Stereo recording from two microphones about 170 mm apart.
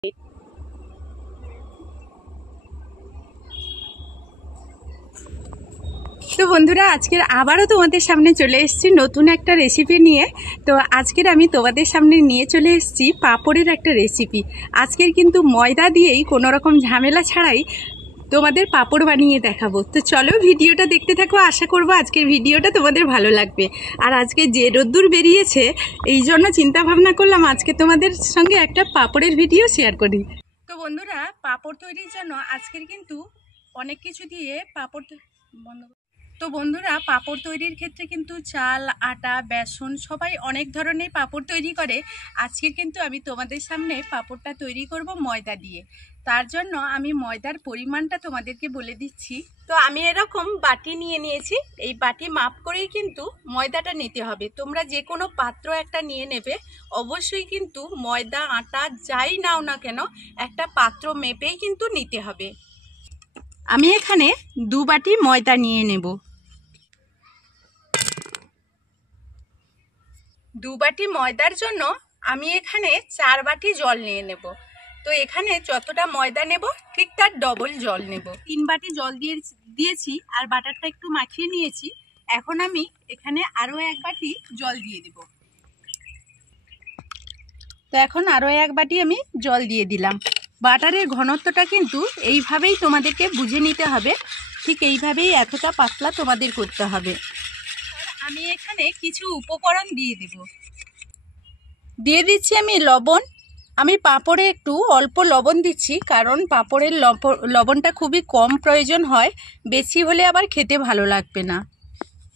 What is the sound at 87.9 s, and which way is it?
A woman's voice, 30° right (ahead or behind).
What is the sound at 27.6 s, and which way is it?
Speech, 90° right.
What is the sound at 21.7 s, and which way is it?
A woman's voice, 10° right (ahead or behind).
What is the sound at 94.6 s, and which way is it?
A woman's voice, 40° right (ahead or behind).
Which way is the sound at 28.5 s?
30° right (ahead or behind).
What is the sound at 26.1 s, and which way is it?
A woman's voice, 15° right (ahead or behind).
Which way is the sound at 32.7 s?
10° right (ahead or behind).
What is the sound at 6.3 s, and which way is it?
A woman's voice, 15° right (ahead or behind).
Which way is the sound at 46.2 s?
5° left (ahead or behind).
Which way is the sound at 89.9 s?
20° right (ahead or behind).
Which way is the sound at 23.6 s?
90° left.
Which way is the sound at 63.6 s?
15° right (ahead or behind).